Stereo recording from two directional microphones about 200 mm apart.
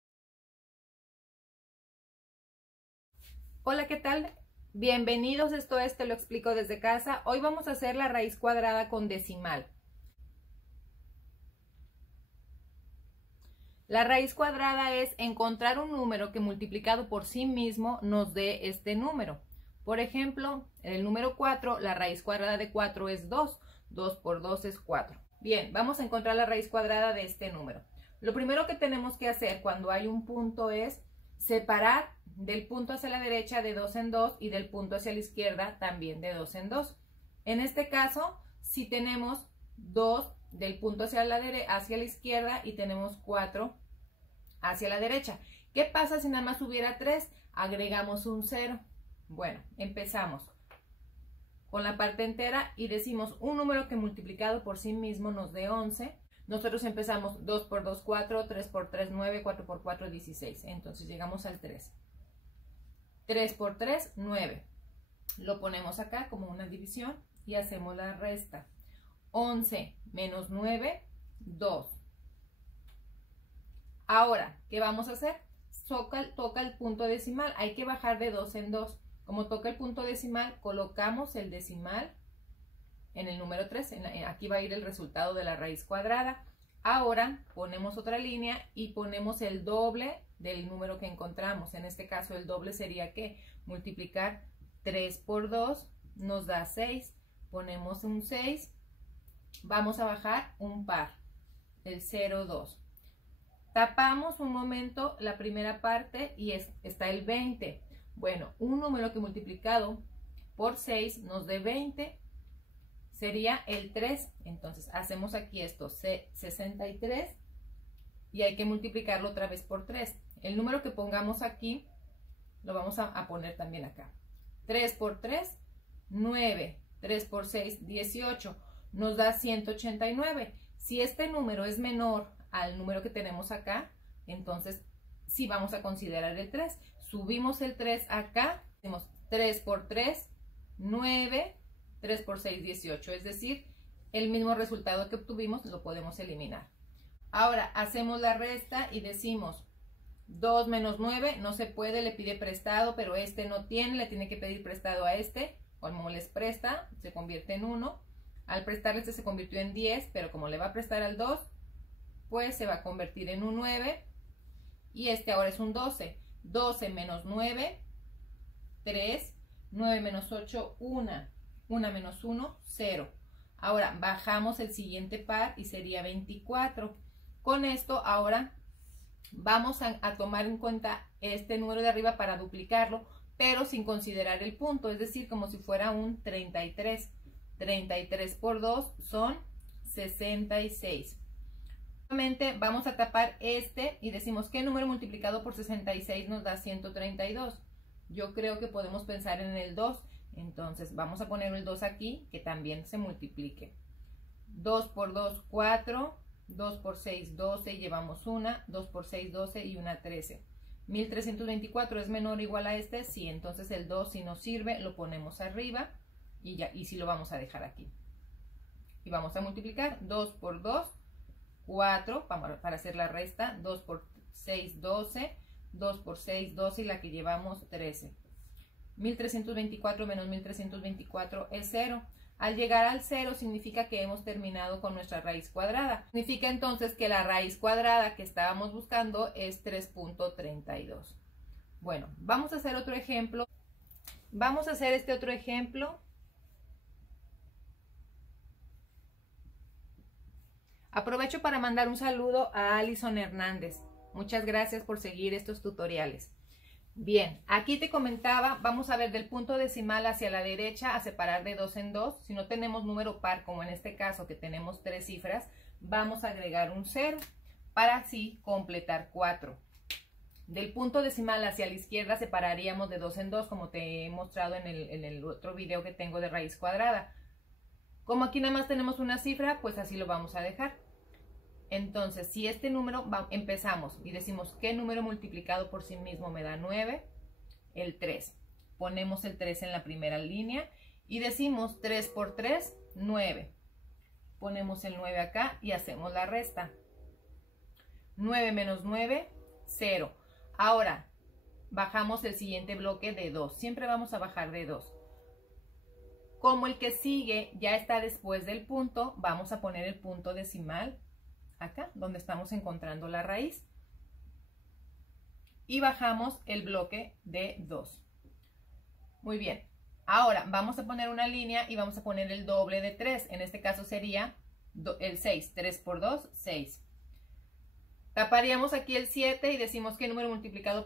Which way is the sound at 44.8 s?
15° left (ahead or behind).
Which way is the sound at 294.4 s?
15° left (ahead or behind).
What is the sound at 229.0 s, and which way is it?
A woman's voice, 15° left (ahead or behind).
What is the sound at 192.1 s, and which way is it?
Speech, 10° left (ahead or behind).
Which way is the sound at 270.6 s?
10° left (ahead or behind).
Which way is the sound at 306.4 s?
5° left (ahead or behind).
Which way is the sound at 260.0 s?
5° left (ahead or behind).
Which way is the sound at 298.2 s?
5° left (ahead or behind).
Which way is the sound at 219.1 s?
15° left (ahead or behind).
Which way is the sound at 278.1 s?
5° left (ahead or behind).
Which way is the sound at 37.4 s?
15° left (ahead or behind).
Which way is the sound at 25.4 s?
15° left (ahead or behind).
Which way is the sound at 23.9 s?
Centre (ahead or behind).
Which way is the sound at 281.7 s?
5° left (ahead or behind).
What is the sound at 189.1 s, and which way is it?
A woman's voice, 15° left (ahead or behind).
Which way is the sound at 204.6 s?
10° left (ahead or behind).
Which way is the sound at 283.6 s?
Centre (ahead or behind).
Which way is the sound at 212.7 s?
15° left (ahead or behind).